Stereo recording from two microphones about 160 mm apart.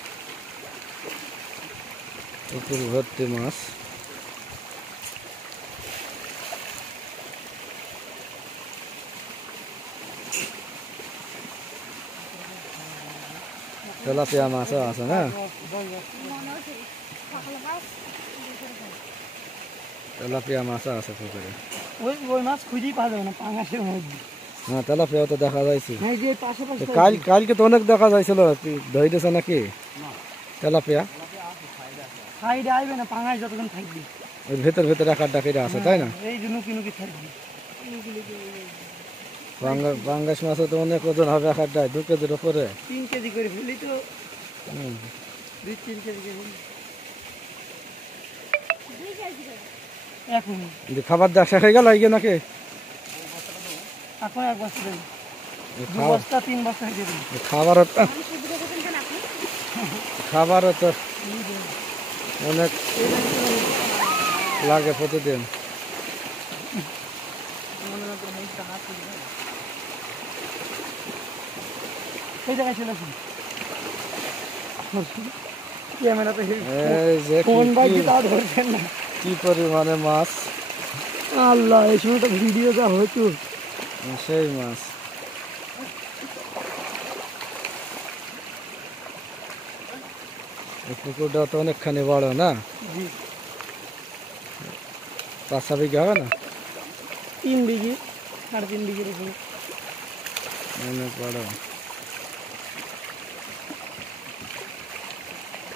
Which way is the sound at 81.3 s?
35° right (ahead or behind).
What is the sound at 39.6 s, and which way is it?
Speech, 5° right (ahead or behind).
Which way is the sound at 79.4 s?
5° right (ahead or behind).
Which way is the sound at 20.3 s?
Centre (ahead or behind).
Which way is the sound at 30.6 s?
10° left (ahead or behind).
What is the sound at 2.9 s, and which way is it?
Speech, centre (ahead or behind).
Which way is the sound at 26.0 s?
30° right (ahead or behind).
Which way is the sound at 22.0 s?
10° right (ahead or behind).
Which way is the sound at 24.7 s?
10° left (ahead or behind).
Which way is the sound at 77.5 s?
35° right (ahead or behind).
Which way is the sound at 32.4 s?
5° right (ahead or behind).